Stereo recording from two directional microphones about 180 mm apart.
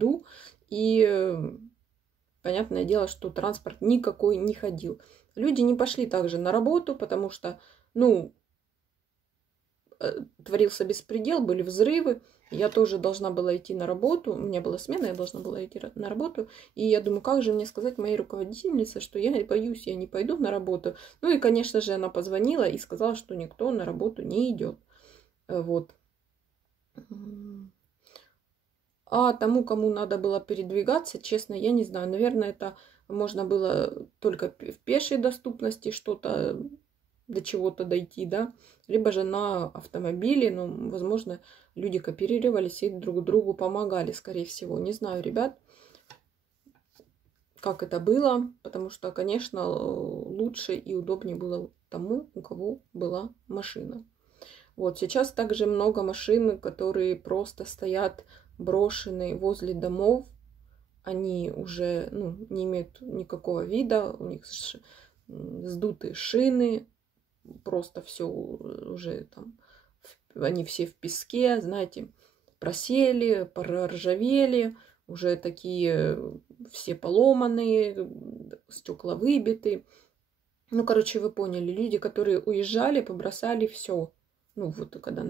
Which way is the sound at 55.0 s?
5° left (ahead or behind).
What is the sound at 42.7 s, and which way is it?
Speech, 10° left (ahead or behind).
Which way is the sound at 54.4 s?
5° left (ahead or behind).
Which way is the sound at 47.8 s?
30° left (ahead or behind).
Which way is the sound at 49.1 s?
5° left (ahead or behind).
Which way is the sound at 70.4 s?
5° left (ahead or behind).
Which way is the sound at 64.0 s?
5° left (ahead or behind).